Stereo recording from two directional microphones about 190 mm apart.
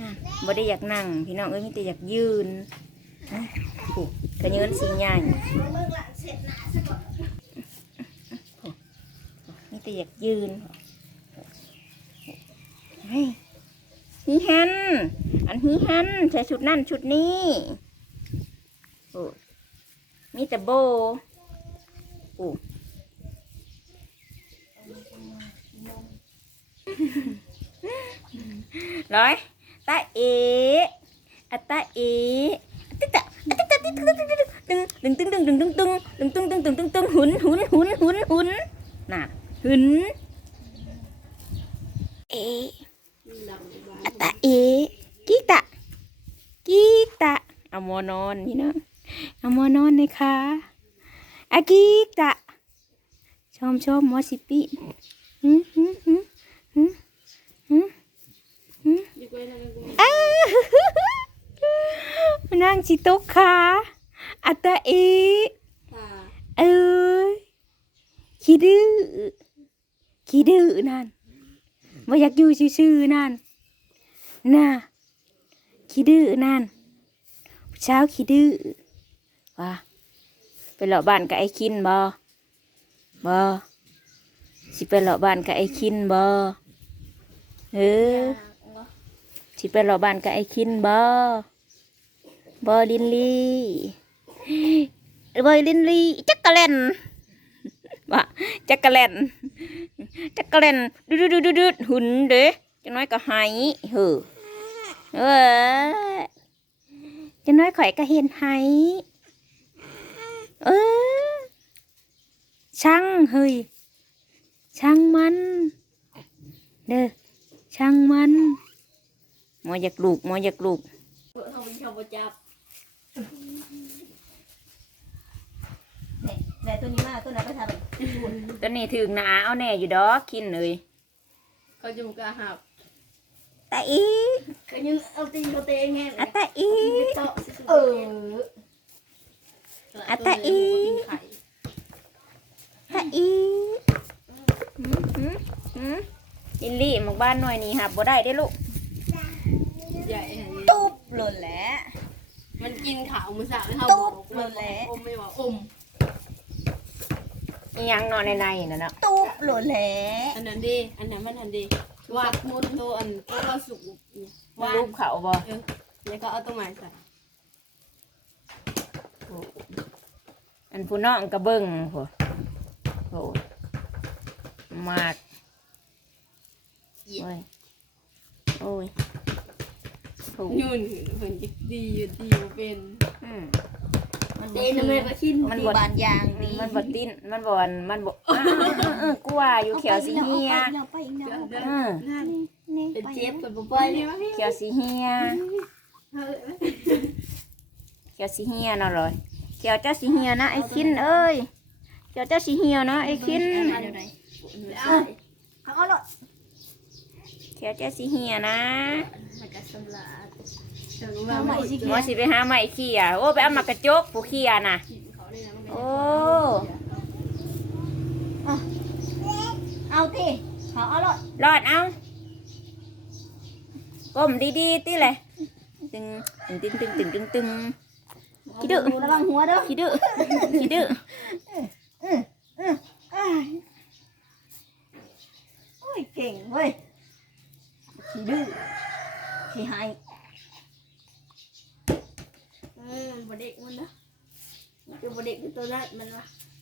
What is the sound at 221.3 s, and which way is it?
A woman's voice, 15° left (ahead or behind).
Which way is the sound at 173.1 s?
15° left (ahead or behind).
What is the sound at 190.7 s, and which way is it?
A woman's voice, 45° right (ahead or behind).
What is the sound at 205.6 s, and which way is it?
Speech, 45° right (ahead or behind).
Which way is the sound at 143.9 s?
60° right (ahead or behind).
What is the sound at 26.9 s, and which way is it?
Speech, 10° left (ahead or behind).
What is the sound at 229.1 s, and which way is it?
A woman's voice, 40° right (ahead or behind).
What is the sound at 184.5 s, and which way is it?
Speech, 50° left (ahead or behind).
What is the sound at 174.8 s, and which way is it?
Speech, 15° left (ahead or behind).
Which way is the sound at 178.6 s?
20° left (ahead or behind).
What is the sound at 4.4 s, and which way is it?
Speech, 15° left (ahead or behind).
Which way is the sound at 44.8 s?
Centre (ahead or behind).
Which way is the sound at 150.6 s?
45° right (ahead or behind).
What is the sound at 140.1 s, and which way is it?
Speech, 10° left (ahead or behind).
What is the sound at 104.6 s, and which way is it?
Babbling, 10° right (ahead or behind).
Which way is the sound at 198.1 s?
15° left (ahead or behind).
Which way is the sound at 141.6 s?
65° right (ahead or behind).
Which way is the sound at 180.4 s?
15° left (ahead or behind).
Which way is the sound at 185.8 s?
45° right (ahead or behind).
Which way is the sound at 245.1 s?
35° left (ahead or behind).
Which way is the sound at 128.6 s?
5° left (ahead or behind).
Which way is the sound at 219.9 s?
40° right (ahead or behind).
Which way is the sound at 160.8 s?
30° left (ahead or behind).